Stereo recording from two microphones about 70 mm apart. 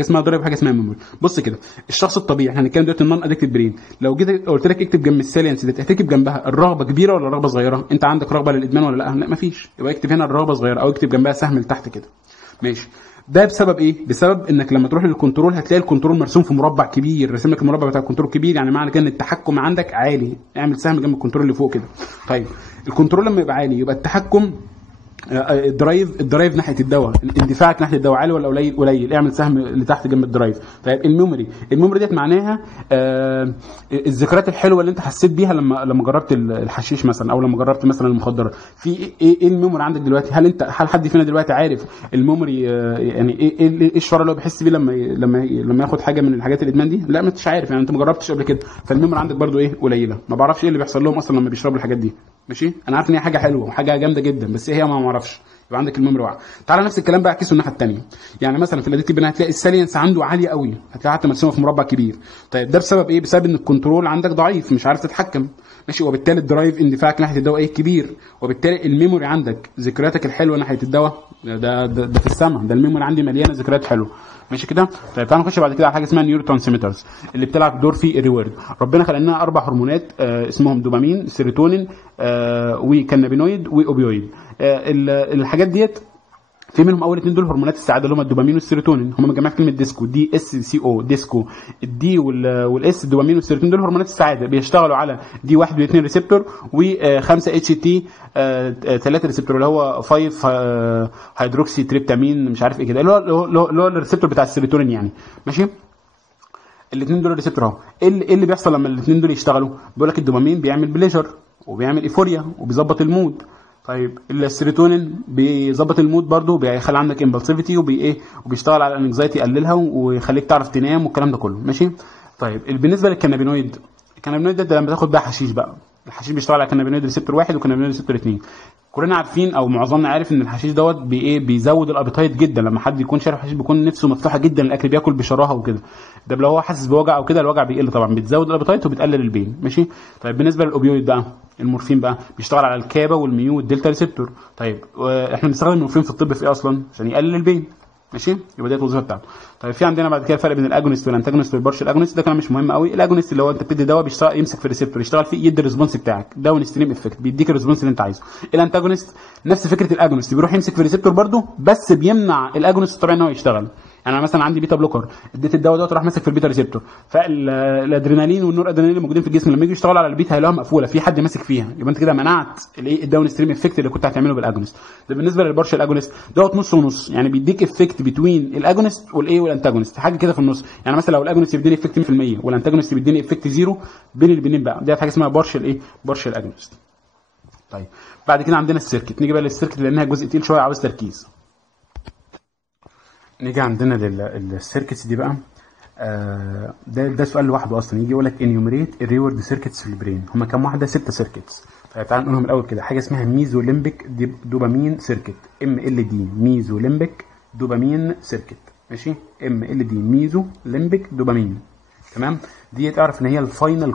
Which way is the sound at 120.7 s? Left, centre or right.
Right.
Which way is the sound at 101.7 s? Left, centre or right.
Right.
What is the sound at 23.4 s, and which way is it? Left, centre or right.
A man's voice, left.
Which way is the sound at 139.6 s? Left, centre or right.
Centre.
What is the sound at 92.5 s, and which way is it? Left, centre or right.
A man's voice, centre.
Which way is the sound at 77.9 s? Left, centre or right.
Left.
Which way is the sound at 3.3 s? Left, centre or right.
Left.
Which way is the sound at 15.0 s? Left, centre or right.
Centre.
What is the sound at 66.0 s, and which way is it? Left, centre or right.
A man's voice, left.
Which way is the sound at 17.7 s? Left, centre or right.
Left.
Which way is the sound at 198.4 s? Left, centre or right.
Centre.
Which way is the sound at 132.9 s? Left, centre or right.
Centre.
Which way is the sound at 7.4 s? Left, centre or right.
Left.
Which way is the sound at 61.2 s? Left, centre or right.
Left.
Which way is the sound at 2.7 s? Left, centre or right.
Left.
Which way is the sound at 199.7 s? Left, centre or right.
Left.